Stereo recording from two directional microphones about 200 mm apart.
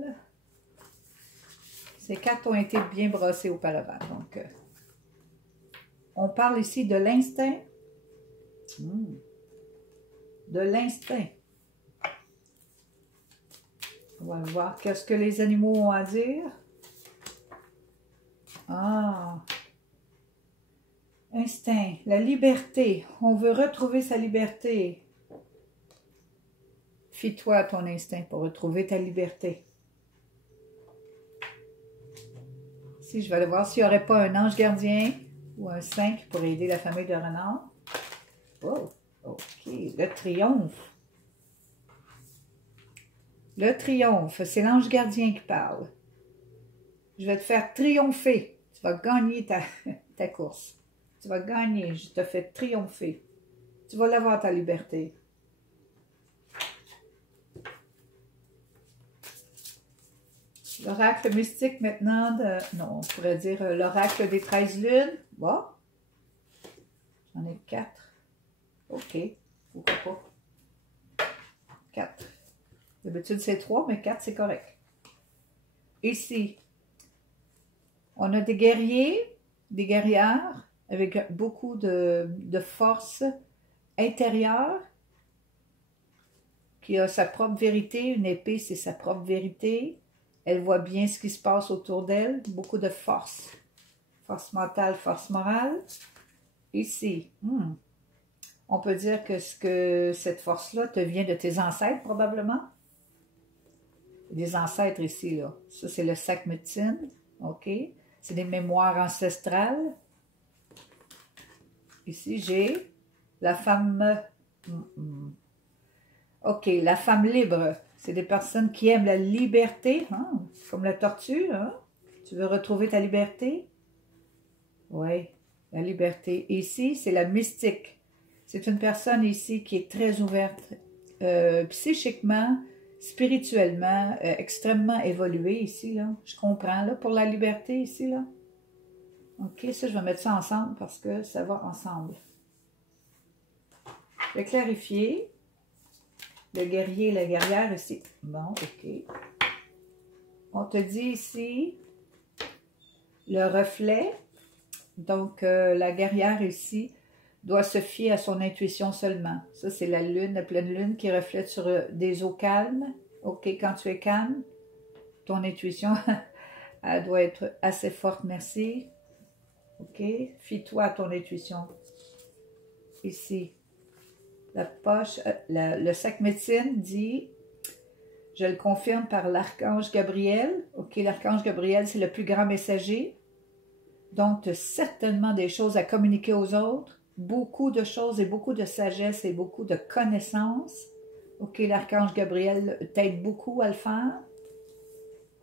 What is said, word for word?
Ces cartes ont été bien brossées auparavant. Donc, euh, on parle ici de l'instinct. Mmh. De l'instinct. On va voir qu'est-ce que les animaux ont à dire. Ah! Instinct, la liberté. On veut retrouver sa liberté. Fie-toi à ton instinct pour retrouver ta liberté. Ici, je vais aller voir s'il n'y aurait pas un ange gardien ou un saint pour aider la famille de renard. Oh, ok, le triomphe. Le triomphe, c'est l'ange gardien qui parle. Je vais te faire triompher. Tu vas gagner ta, ta course. Tu vas gagner, je te fais triompher. Tu vas l'avoir ta liberté. L'oracle mystique maintenant, de, non, on pourrait dire l'oracle des treize lunes. Bon. J'en ai quatre. Ok, pourquoi pas. Quatre. D'habitude c'est trois, mais quatre c'est correct. Ici, on a des guerriers, des guerrières avec beaucoup de, de force intérieure, qui a sa propre vérité. Une épée, c'est sa propre vérité. Elle voit bien ce qui se passe autour d'elle. Beaucoup de force. Force mentale, force morale. Ici, hmm, on peut dire que, ce que cette force-là te vient de tes ancêtres, probablement. Des ancêtres ici, là. Ça, c'est le Sekhmetine. OK. C'est des mémoires ancestrales. Ici, j'ai la femme... Mm-mm. OK, la femme libre. C'est des personnes qui aiment la liberté, hein? Comme la tortue. Hein? Tu veux retrouver ta liberté? Oui, la liberté. Ici, c'est la mystique. C'est une personne ici qui est très ouverte euh, psychiquement, spirituellement, euh, extrêmement évoluée ici. Là. Je comprends, là, pour la liberté ici. Là. OK, ça, je vais mettre ça ensemble parce que ça va ensemble. Je vais clarifier. Le guerrier et la guerrière ici. Bon, OK. On te dit ici le reflet. Donc, euh, la guerrière ici doit se fier à son intuition seulement. Ça, c'est la lune, la pleine lune qui reflète sur euh, des eaux calmes. OK, quand tu es calme, ton intuition, elle doit être assez forte, merci. OK, fie-toi à ton intuition. Ici. La poche, la, le Sekhmetine dit, je le confirme par l'archange Gabriel. OK, l'archange Gabriel, c'est le plus grand messager. Donc, tu as certainement des choses à communiquer aux autres. Beaucoup de choses et beaucoup de sagesse et beaucoup de connaissances. OK, l'archange Gabriel t'aide beaucoup à le faire.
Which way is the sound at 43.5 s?
40° right (ahead or behind).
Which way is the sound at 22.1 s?
40° right (ahead or behind).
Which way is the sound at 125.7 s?
40° right (ahead or behind).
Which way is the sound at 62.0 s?
40° right (ahead or behind).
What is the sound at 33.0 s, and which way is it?
A woman's voice, 40° right (ahead or behind).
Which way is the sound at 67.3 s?
40° right (ahead or behind).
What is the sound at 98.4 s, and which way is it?
Speech, 40° right (ahead or behind).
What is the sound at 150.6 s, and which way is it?
Speech, 40° right (ahead or behind).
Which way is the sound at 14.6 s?
40° right (ahead or behind).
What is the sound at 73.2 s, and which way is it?
Speech, 40° right (ahead or behind).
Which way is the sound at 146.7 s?
40° right (ahead or behind).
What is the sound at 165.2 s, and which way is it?
Speech, 35° right (ahead or behind).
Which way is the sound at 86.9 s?
40° right (ahead or behind).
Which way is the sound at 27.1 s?
40° right (ahead or behind).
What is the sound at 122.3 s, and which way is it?
Speech, 40° right (ahead or behind).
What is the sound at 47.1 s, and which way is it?
Speech, 40° right (ahead or behind).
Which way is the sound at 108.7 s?
40° right (ahead or behind).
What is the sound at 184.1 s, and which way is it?
Speech, 35° right (ahead or behind).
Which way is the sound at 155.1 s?
40° right (ahead or behind).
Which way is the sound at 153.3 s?
40° right (ahead or behind).